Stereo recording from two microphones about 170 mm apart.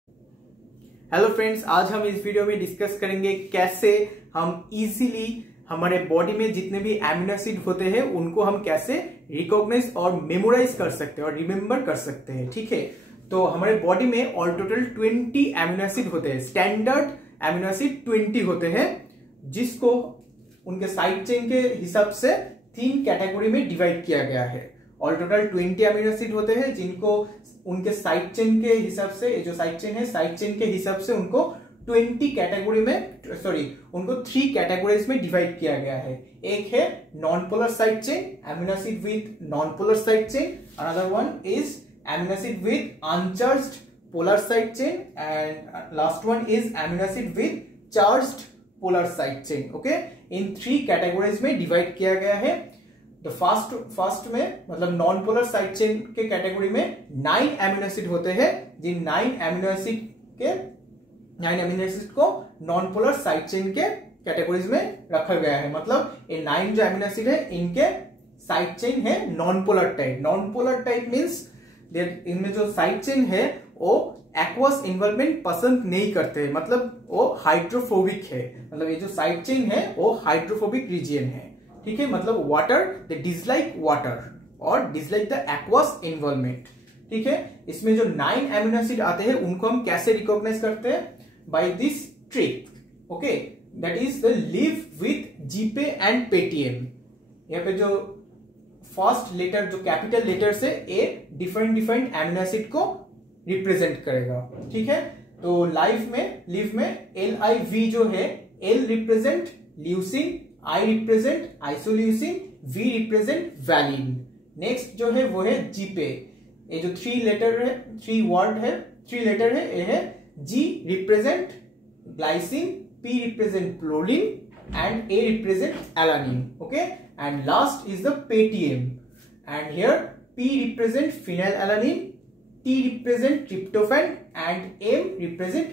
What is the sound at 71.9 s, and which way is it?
Speech, 15° left (ahead or behind).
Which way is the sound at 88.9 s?
20° left (ahead or behind).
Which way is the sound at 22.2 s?
20° left (ahead or behind).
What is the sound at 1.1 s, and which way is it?
Speech, 5° left (ahead or behind).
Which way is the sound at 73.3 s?
20° left (ahead or behind).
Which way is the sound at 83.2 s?
25° left (ahead or behind).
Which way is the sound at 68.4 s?
20° left (ahead or behind).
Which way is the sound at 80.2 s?
20° left (ahead or behind).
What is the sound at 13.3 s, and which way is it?
Speech, 15° left (ahead or behind).